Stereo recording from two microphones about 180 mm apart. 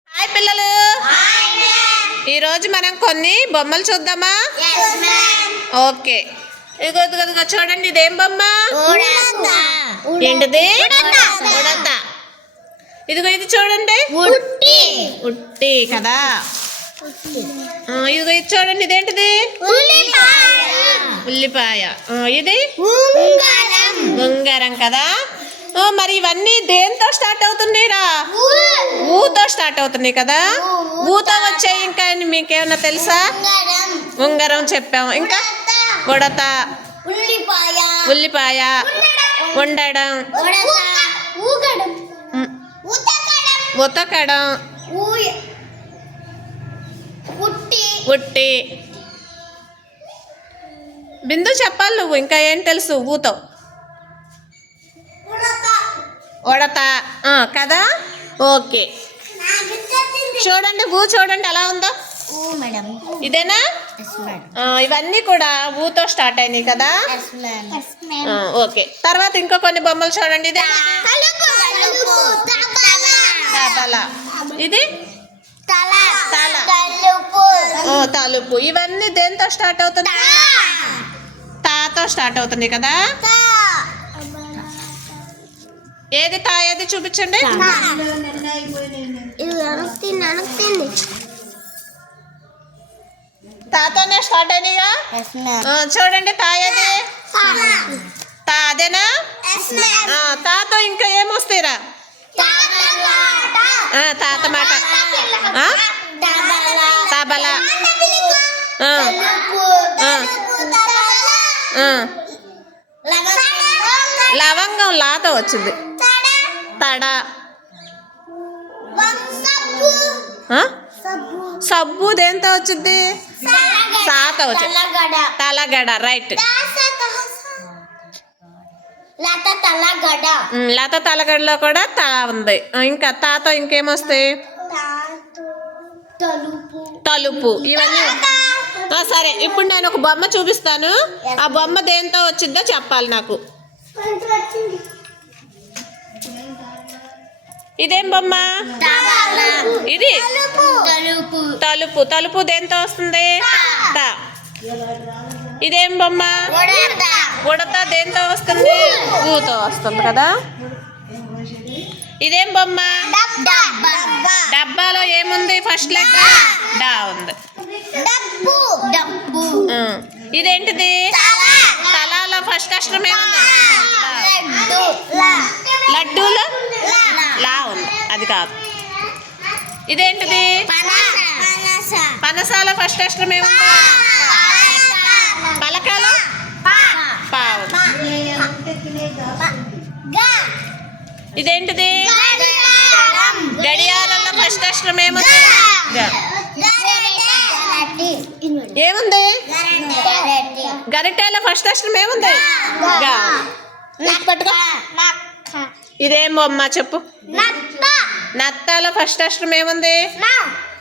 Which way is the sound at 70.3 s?
Centre (ahead or behind).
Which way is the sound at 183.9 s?
50° left (ahead or behind).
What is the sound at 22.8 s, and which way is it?
A child's voice, 45° right (ahead or behind).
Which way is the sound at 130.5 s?
Centre (ahead or behind).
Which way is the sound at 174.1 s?
55° right (ahead or behind).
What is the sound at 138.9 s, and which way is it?
A woman's voice, 30° left (ahead or behind).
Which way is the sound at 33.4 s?
20° right (ahead or behind).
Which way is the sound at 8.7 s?
40° right (ahead or behind).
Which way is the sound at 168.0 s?
40° left (ahead or behind).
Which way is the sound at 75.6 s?
40° right (ahead or behind).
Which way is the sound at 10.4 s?
Centre (ahead or behind).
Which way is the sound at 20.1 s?
10° right (ahead or behind).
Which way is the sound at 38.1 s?
Centre (ahead or behind).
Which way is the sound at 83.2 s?
25° left (ahead or behind).